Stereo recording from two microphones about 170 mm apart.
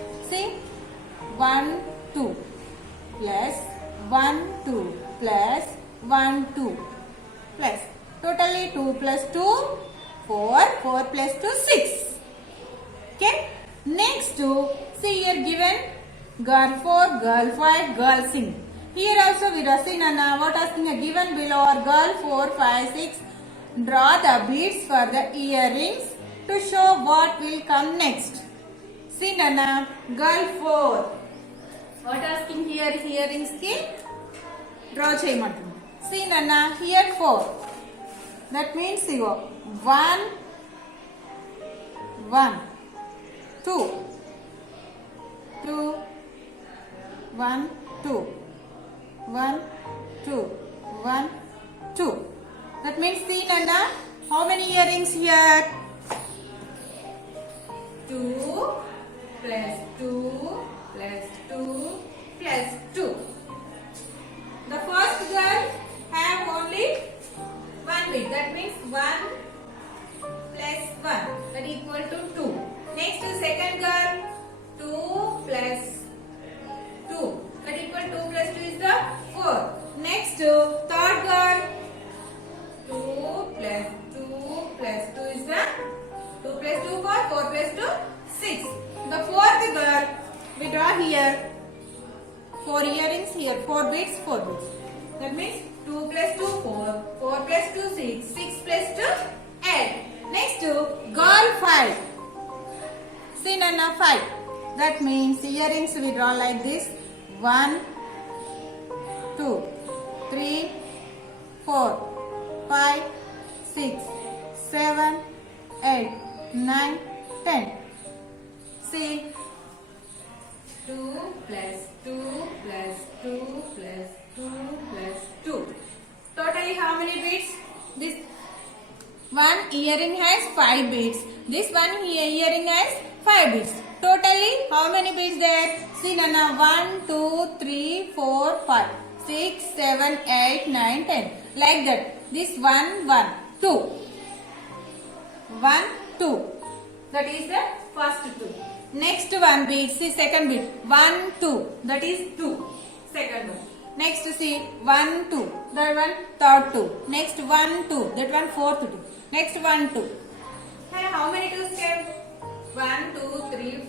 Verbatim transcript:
See, one, two plus one, two plus one, two plus totally two plus two, four, four plus two, six. Okay. Next to see here given girl four, girl five, girl sing. Here also we are seeing Nana. What asking a given below are girl four, five, six. Draw the beads for the earrings to show what will come next. See Nana, girl four. What asking here earrings ki draw cheyamantunna. See Nana, here four. That means you go one, one, two, two, one, two, one, two, one, two. That means see Nana, how many earrings here? Two plus two plus two plus two. The first girl have only one bead. That means one plus one, that equal to two. Next to second girl, two plus two, that equal two plus two is the four. Next to third girl, two plus two plus two is the two plus two four, four plus two six. The fourth girl we draw here four earrings here, four beads, four beads. That means two plus two four, four plus two six, six plus two eight. Next to girl five. See Nana, five. That means earrings we draw like this. One, two, three, four, five, six, seven, eight, nine, ten. See, two plus two plus two plus two plus two. Totally how many beads? This one earring has five beads. This one earring has five beads. Totally how many beads there? See Nana, one, two, three, four, five, six, seven, eight, nine, ten. Like that. This one, one, two. One, two. That is the first two. Next one bead, see second bead. One, two. That is two. Second one. Next see one, two. That one third two. Next one, two. That one fourth two. Next one, two. Hey, how many twos came? One, two, three,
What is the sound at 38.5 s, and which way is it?
A woman's voice, 15° right (ahead or behind).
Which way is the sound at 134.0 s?
30° right (ahead or behind).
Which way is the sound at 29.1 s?
25° right (ahead or behind).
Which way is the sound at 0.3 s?
25° right (ahead or behind).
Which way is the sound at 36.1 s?
20° right (ahead or behind).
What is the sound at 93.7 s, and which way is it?
A woman's voice, 30° right (ahead or behind).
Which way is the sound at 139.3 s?
25° right (ahead or behind).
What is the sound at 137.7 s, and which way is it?
A woman's voice, 25° right (ahead or behind).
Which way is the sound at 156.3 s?
25° right (ahead or behind).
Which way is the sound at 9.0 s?
25° right (ahead or behind).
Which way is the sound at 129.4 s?
30° right (ahead or behind).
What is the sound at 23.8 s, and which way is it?
A woman's voice, 25° right (ahead or behind).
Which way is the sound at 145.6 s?
25° right (ahead or behind).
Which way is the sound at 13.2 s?
25° right (ahead or behind).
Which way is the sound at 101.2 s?
25° right (ahead or behind).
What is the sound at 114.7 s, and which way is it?
A woman's voice, 20° right (ahead or behind).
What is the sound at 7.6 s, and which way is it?
A woman's voice, 30° right (ahead or behind).